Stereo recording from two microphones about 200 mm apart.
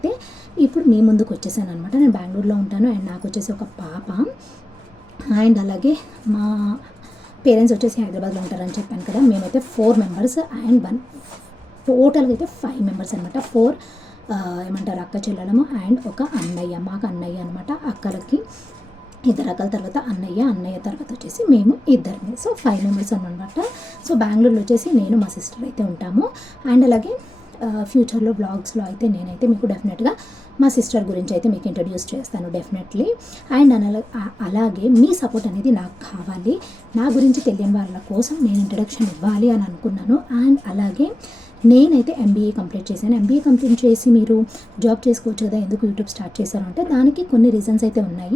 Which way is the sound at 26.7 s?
Centre (ahead or behind).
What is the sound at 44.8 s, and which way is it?
A woman's voice, centre (ahead or behind).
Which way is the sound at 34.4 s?
Centre (ahead or behind).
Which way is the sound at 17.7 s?
Centre (ahead or behind).